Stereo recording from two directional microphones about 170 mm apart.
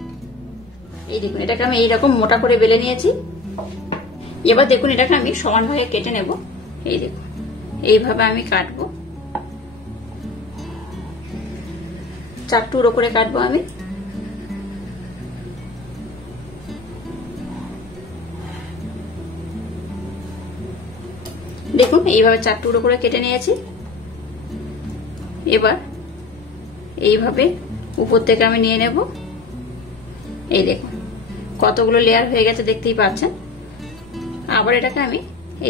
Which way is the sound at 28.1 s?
70° left (ahead or behind).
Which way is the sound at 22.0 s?
50° left (ahead or behind).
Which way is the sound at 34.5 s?
75° left (ahead or behind).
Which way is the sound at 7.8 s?
70° left (ahead or behind).